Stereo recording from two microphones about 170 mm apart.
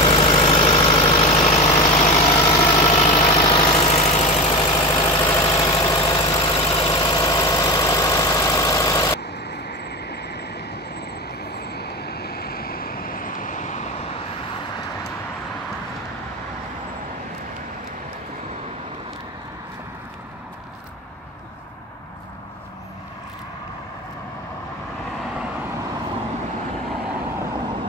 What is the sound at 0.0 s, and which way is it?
Vehicle, 30° left (ahead or behind).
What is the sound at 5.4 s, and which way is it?
Engine, 20° left (ahead or behind).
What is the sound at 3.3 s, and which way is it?
Vehicle, 25° left (ahead or behind).